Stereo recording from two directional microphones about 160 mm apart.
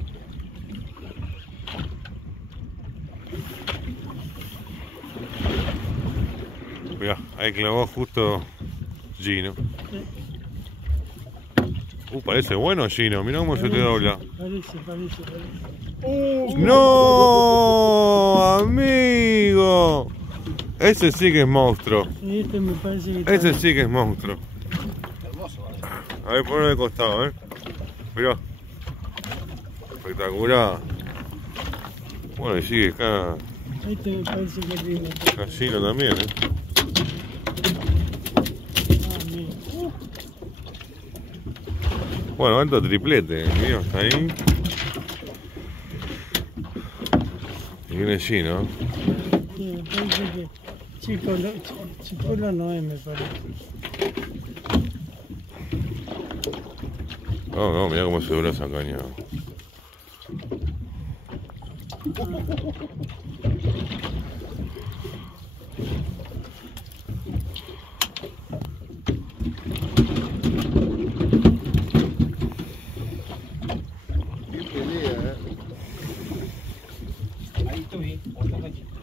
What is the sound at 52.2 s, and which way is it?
Speech, 45° right (ahead or behind).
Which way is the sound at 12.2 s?
15° right (ahead or behind).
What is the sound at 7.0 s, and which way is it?
Speech, 10° right (ahead or behind).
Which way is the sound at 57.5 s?
20° right (ahead or behind).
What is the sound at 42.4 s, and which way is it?
Speech, 15° right (ahead or behind).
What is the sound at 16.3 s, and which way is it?
Speech, 15° right (ahead or behind).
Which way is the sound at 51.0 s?
60° right (ahead or behind).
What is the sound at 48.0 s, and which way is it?
Speech, 10° right (ahead or behind).